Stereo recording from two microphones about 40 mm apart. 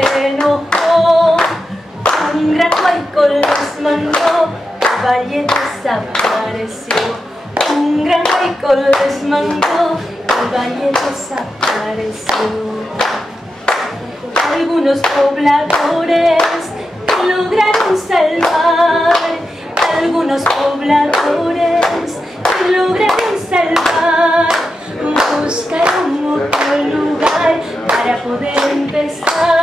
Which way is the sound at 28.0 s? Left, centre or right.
Centre.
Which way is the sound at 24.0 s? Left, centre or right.
Right.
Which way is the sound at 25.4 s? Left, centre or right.
Right.